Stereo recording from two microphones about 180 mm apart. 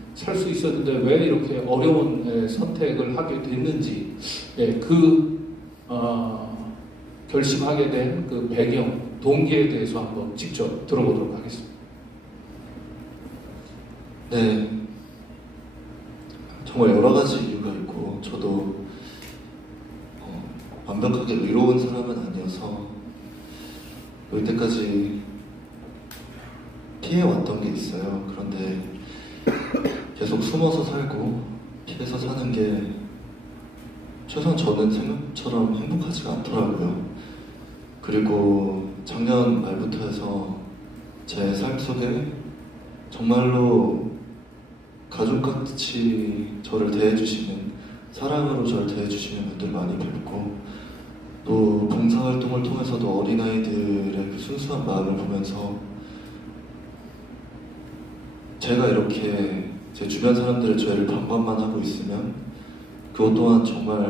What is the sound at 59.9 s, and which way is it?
A man's voice, 25° right (ahead or behind).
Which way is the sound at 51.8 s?
25° right (ahead or behind).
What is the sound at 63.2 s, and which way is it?
A man's voice, 25° right (ahead or behind).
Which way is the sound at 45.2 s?
25° right (ahead or behind).